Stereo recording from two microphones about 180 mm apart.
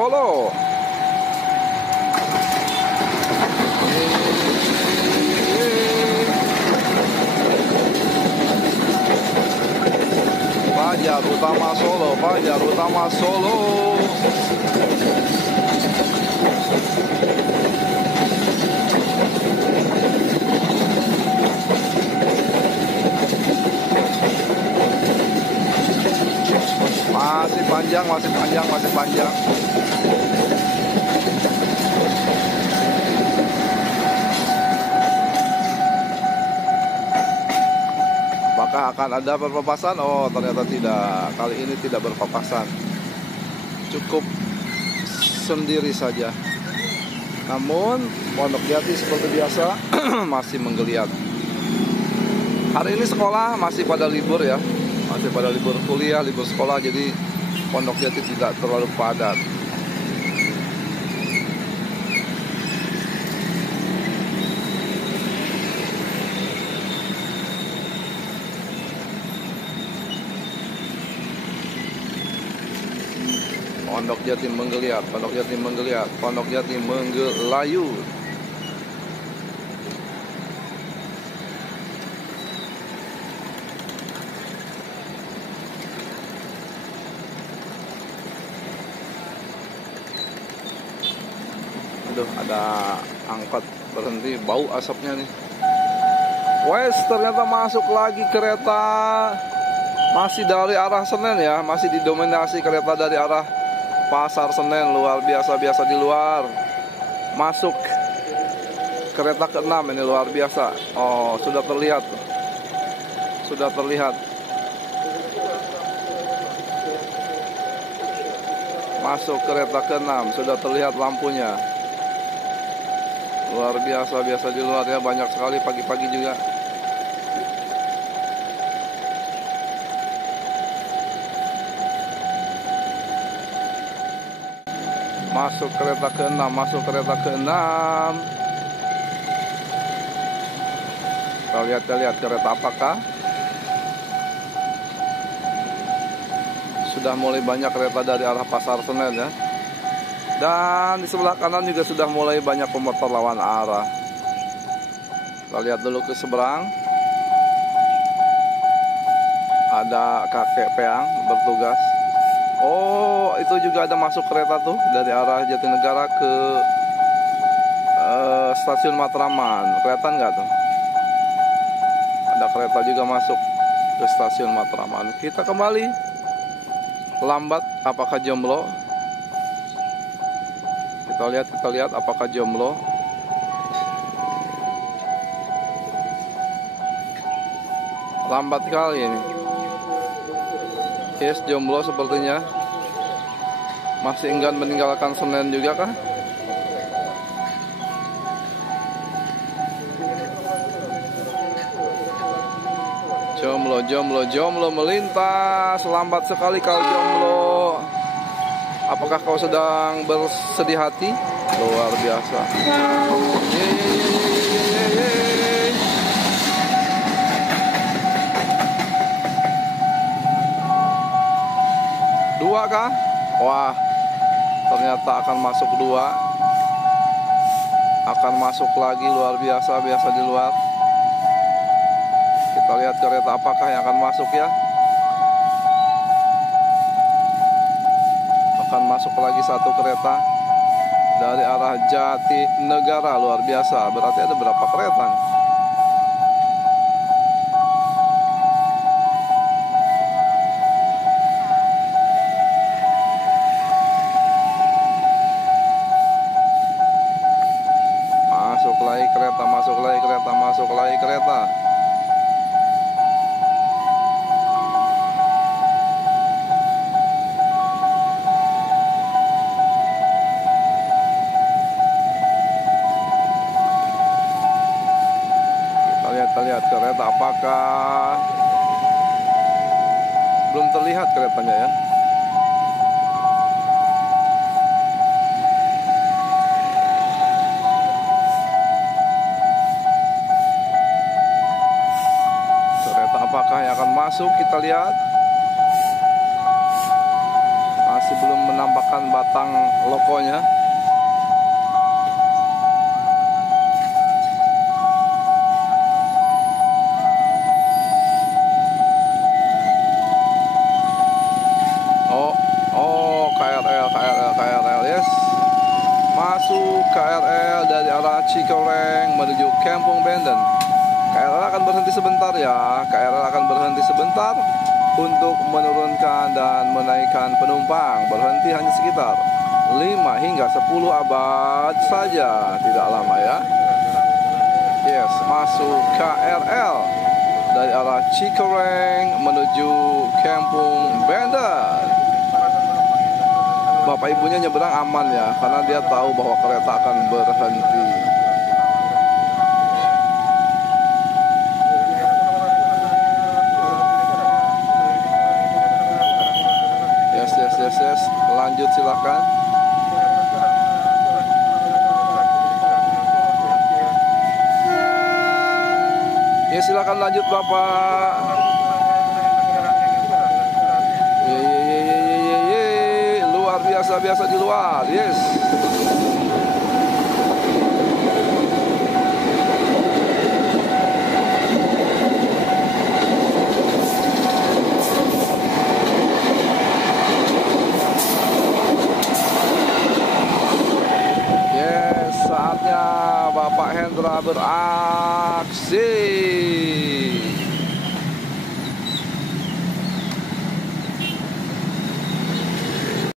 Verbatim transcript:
Follow. Vaya ruta más solo, vaya ruta más solo. Masih panjang, masih panjang, masih panjang. Apakah akan ada berpapasan? Oh, ternyata tidak. Kali ini tidak berpapasan. Cukup sendiri saja. Namun Pondok Jati seperti biasa masih menggeliat. Hari ini sekolah masih pada libur ya. Masih pada libur kuliah, libur sekolah, jadi Pondok Jati tidak terlalu padat. Pondok Jati menggeliat, Pondok Jati menggeliat, Pondok Jati menggelayut. Aduh, ada angkot berhenti, bau asapnya nih. Wes, ternyata masuk lagi kereta. Masih dari arah Senen ya, masih didominasi kereta dari arah Pasar Senen. Luar biasa-biasa di luar. Masuk kereta keenam ini, luar biasa. Oh, sudah terlihat. Sudah terlihat. Masuk kereta keenam, sudah terlihat lampunya. Luar biasa, biasa di luar ya, banyak sekali pagi-pagi juga. Masuk kereta keenam, masuk kereta keenam. Kita lihat, kita lihat kereta apakah. Sudah mulai banyak kereta dari arah Pasar Senen ya. Dan di sebelah kanan juga sudah mulai banyak pemotor lawan arah. Kita lihat dulu ke seberang. Ada kakek peang bertugas. Oh, itu juga ada masuk kereta tuh dari arah Jatinegara ke uh, stasiun Matraman. Kelihatan nggak tuh? Ada kereta juga masuk ke stasiun Matraman. Kita kembali. Lambat, apakah jomblo? Kita lihat, kita lihat apakah jomblo. Lambat kali ini. Yes, jomblo sepertinya. Masih enggan meninggalkan Senen juga kah? Jomblo, jomblo, jomblo melintas. Lambat sekali kau jomblo. Apakah kau sedang bersedih hati? Luar biasa. Dua kah? Wah, ternyata akan masuk dua. Akan masuk lagi, luar biasa, biasa di luar. Kita lihat kereta apakah yang akan masuk ya. Akan masuk lagi satu kereta dari arah Jatinegara, luar biasa. Berarti ada berapa kereta nih? Masuk lagi kereta, masuk lagi kereta, masuk lagi kereta. Kita lihat, kita lihat kereta apakah belum terlihat keretanya ya. Apakah yang akan masuk? Kita lihat. Masih belum menampakkan batang lokonya. Oh, oh, K R L, K R L, K R L, yes. Masuk K R L dari arah Cikoreng menuju Kampung Benden. K R L akan berhenti sebentar ya. K R L akan berhenti sebentar untuk menurunkan dan menaikkan penumpang. Berhenti hanya sekitar lima hingga sepuluh abad saja, tidak lama ya. Yes, masuk K R L dari arah Cikoreng menuju Kampung Benden. Bapak ibunya nyeberang aman ya, karena dia tahu bahwa kereta akan berhenti. Yes, yes, yes, yes. Lanjut silahkan. Ya silakan lanjut Bapak. Ye, ye, ye, ye, ye, ye. Luar biasa, biasa di luar. Yes. Saatnya Bapak Hendra beraksi.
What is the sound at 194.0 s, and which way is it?
A man's voice, 5° right (ahead or behind).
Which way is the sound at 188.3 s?
10° right (ahead or behind).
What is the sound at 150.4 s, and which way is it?
A man's voice, 15° right (ahead or behind).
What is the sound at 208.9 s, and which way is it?
A man's voice, 10° right (ahead or behind).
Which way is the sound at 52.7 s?
Centre (ahead or behind).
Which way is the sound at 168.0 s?
10° left (ahead or behind).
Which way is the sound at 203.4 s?
5° right (ahead or behind).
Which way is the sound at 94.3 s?
Centre (ahead or behind).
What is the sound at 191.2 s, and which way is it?
Speech, 5° right (ahead or behind).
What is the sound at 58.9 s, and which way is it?
Speech, centre (ahead or behind).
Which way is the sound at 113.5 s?
5° right (ahead or behind).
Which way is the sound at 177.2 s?
5° right (ahead or behind).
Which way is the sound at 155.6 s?
Centre (ahead or behind).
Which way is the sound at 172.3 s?
10° left (ahead or behind).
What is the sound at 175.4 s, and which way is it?
Speech, 10° right (ahead or behind).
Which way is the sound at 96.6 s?
10° right (ahead or behind).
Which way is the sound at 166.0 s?
10° left (ahead or behind).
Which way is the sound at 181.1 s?
5° right (ahead or behind).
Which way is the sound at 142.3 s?
10° right (ahead or behind).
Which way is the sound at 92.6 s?
10° left (ahead or behind).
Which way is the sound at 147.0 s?
10° right (ahead or behind).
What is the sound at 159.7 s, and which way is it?
Speech, 5° left (ahead or behind).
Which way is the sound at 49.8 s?
Centre (ahead or behind).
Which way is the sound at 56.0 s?
Centre (ahead or behind).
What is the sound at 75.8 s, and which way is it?
Speech, centre (ahead or behind).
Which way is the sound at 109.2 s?
15° right (ahead or behind).